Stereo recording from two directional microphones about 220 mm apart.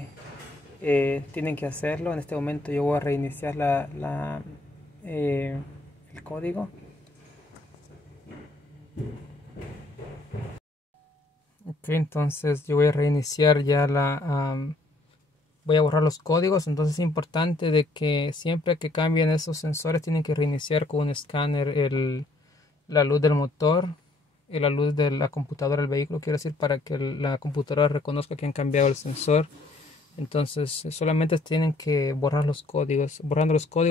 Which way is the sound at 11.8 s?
10° left (ahead or behind).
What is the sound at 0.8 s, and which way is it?
Speech, 5° left (ahead or behind).